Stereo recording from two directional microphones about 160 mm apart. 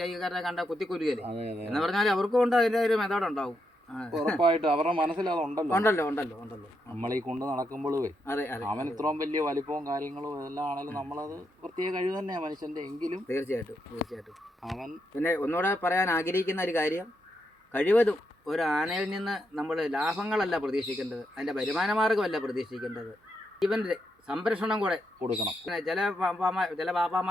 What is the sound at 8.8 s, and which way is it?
Speech, 20° right (ahead or behind).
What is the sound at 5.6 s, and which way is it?
Speech, 15° left (ahead or behind).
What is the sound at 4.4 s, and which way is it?
Speech, 30° right (ahead or behind).